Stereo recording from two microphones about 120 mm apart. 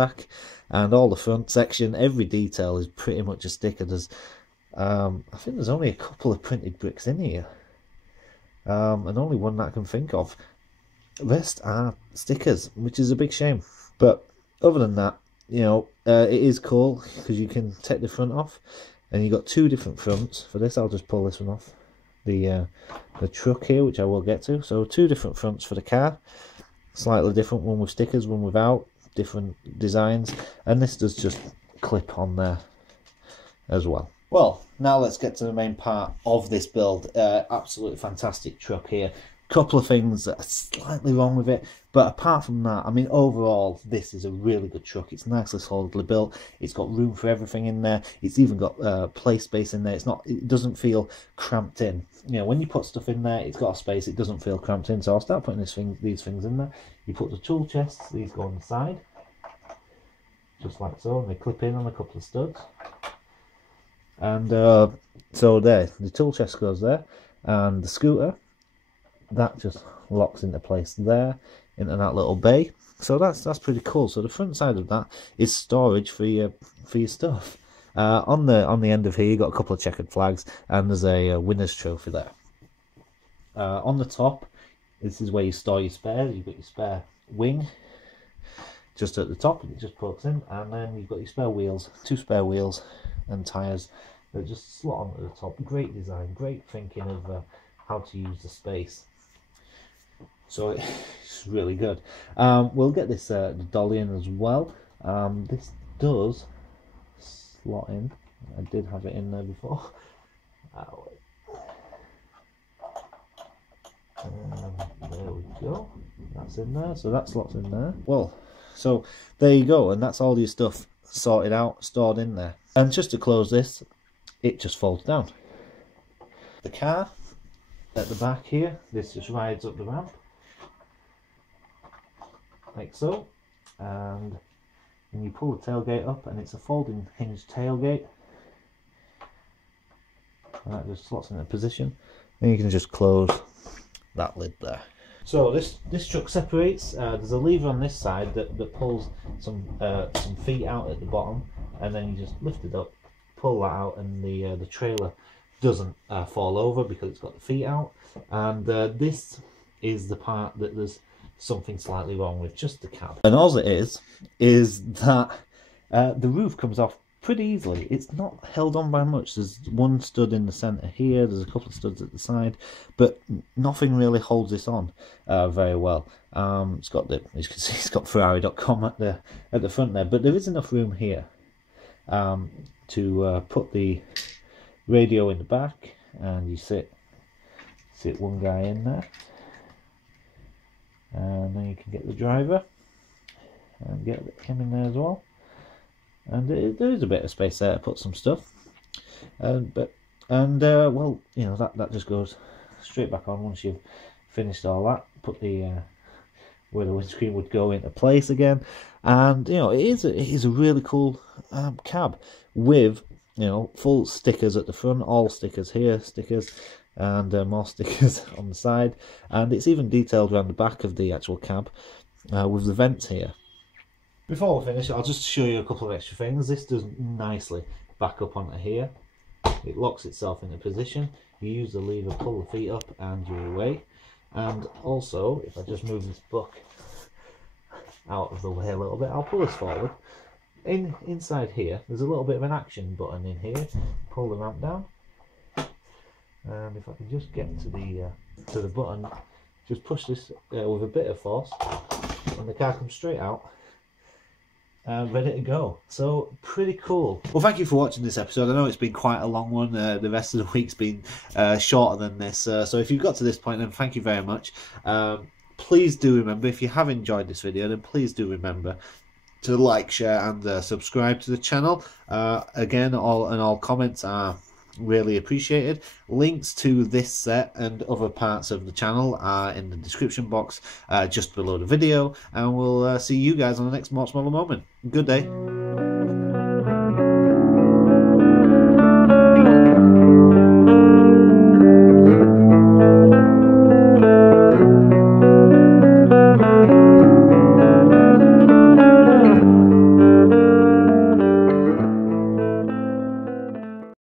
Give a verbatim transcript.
back and all the front section. Every detail is pretty much a sticker. There's um, I think there's only a couple of printed bricks in here, um, and only one that I can think of. The rest are stickers, which is a big shame. But other than that, you know, uh, it is cool because you can take the front off, and you've got two different fronts. For this, I'll just pull this one off. The uh, the truck here, which I will get to. So two different fronts for the car, slightly different, one with stickers, one without, different designs, and this does just clip on there as well. Well, now let's get to the main part of this build. Uh, absolutely fantastic truck here. Couple of things that are slightly wrong with it, but apart from that, I mean, overall this is a really good truck. It's nicely solidly built. It's got room for everything in there. It's even got uh, play space in there. It's not, it doesn't feel cramped in. You know, when you put stuff in there, it's got a space. It doesn't feel cramped in. So I'll start putting this thing, these things in there. You put the tool chests. These go on the side, just like so, and they clip in on a couple of studs. And uh, so there, the tool chest goes there, and the scooter, that just locks into place there, into that little bay. So that's that's pretty cool. So the front side of that is storage for your for your stuff. Uh, on the on the end of here, you got a couple of checkered flags, and there's a, a winner's trophy there. Uh, on the top, this is where you store your spares. You've got your spare wing just at the top, and it just pokes in, and then you've got your spare wheels, two spare wheels and tyres that just slot onto the top. Great design, great thinking of uh, how to use the space. So it's really good. Um, we'll get this uh, dolly in as well. Um, this does slot in. I did have it in there before. Oh, um, there we go. That's in there. So that slots in there. Well, so there you go. And that's all your stuff sorted out, stored in there. And just to close this, it just folds down. The car at the back here, this just rides up the ramp like so, and then you pull the tailgate up, and it's a folding hinged tailgate, and that just slots into position. Then you can just close that lid there. So this this truck separates. Uh, there's a lever on this side that, that pulls some uh, some feet out at the bottom, and then you just lift it up, pull that out, and the uh, the trailer doesn't uh, fall over because it's got the feet out. And uh, this is the part that there's something slightly wrong with, just the cab. And all it is, is that uh, the roof comes off pretty easily. It's not held on by much. There's one stud in the centre here, there's a couple of studs at the side, but nothing really holds this on uh, very well. Um, it's got the, as you can see, it's got Ferrari dot com at the at the front there, but there is enough room here um, to uh, put the radio in the back, and you sit sit one guy in there, and then you can get the driver and get him in there as well. And there is a bit of space there to put some stuff, uh, but and uh, well, you know, that that just goes straight back on once you've finished all that. Put the uh, where the windscreen would go into place again, and you know, it is a, it is a really cool um, cab with, you know, full stickers at the front, all stickers here, stickers, and uh, more stickers on the side, and it's even detailed around the back of the actual cab uh, with the vents here. Before we finish, I'll just show you a couple of extra things. This does nicely back up onto here. It locks itself into position. You use the lever, pull the feet up, and you're away. And also, if I just move this book out of the way a little bit, I'll pull this forward. In inside here, there's a little bit of an action button in here. Pull the ramp down, and if I can just get to the uh, to the button, just push this uh, with a bit of force, and the car comes straight out. Uh, ready to go. So pretty cool. Well, thank you for watching this episode. I know it's been quite a long one. Uh, the rest of the week's been uh, shorter than this. Uh, so if you've got to this point, then thank you very much. Um, please do remember, if you have enjoyed this video, then please do remember to like, share, and uh, subscribe to the channel. Uh, again, all and all comments are really appreciated. Links to this set and other parts of the channel are in the description box uh, just below the video, and we'll uh, see you guys on the next Morts Model Moment. Good day.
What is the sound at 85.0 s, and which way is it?
Speech, 55° left (ahead or behind).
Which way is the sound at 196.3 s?
60° left (ahead or behind).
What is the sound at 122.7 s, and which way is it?
Speech, 45° left (ahead or behind).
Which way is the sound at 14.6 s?
35° left (ahead or behind).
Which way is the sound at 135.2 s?
20° left (ahead or behind).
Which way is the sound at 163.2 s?
35° left (ahead or behind).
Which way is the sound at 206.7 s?
70° left (ahead or behind).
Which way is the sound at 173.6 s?
35° left (ahead or behind).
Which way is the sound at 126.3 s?
45° left (ahead or behind).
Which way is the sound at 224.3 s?
45° right (ahead or behind).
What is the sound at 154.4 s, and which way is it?
Speech, 35° right (ahead or behind).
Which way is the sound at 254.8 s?
20° right (ahead or behind).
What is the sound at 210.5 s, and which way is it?
Speech, 45° left (ahead or behind).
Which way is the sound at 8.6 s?
30° left (ahead or behind).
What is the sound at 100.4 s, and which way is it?
Speech, 45° left (ahead or behind).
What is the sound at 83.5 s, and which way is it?
Speech, 40° left (ahead or behind).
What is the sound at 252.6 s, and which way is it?
Speech, 40° right (ahead or behind).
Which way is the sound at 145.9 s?
35° right (ahead or behind).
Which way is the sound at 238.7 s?
Centre (ahead or behind).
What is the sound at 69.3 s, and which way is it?
Speech, 20° left (ahead or behind).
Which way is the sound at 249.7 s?
45° right (ahead or behind).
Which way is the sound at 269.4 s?
35° left (ahead or behind).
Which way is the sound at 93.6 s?
35° left (ahead or behind).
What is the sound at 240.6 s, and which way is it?
Speech, 30° right (ahead or behind).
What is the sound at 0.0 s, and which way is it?
Speech, 35° left (ahead or behind).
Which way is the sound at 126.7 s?
30° left (ahead or behind).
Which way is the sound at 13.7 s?
30° left (ahead or behind).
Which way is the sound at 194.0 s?
75° left (ahead or behind).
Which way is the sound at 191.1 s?
60° left (ahead or behind).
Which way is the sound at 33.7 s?
35° left (ahead or behind).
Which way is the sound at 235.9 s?
20° right (ahead or behind).